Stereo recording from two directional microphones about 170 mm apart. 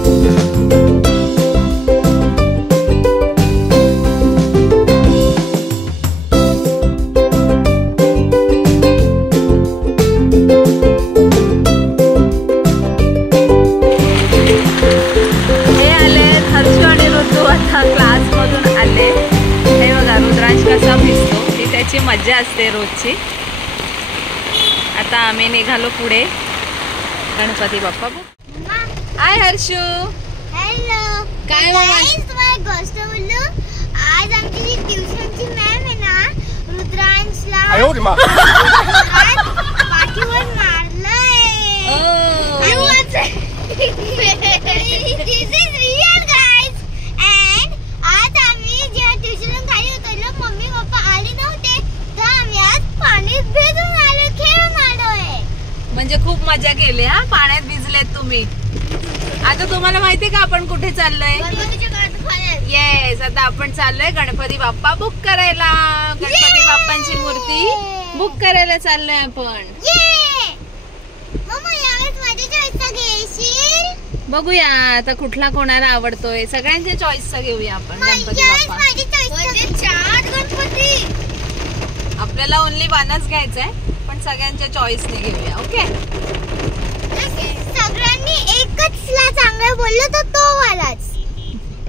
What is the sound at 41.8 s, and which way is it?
Baby cry, 55° right (ahead or behind).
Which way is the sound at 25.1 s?
5° right (ahead or behind).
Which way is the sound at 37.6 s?
Centre (ahead or behind).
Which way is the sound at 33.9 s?
25° right (ahead or behind).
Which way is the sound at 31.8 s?
25° right (ahead or behind).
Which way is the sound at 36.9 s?
25° right (ahead or behind).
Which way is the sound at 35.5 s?
20° right (ahead or behind).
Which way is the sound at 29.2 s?
20° right (ahead or behind).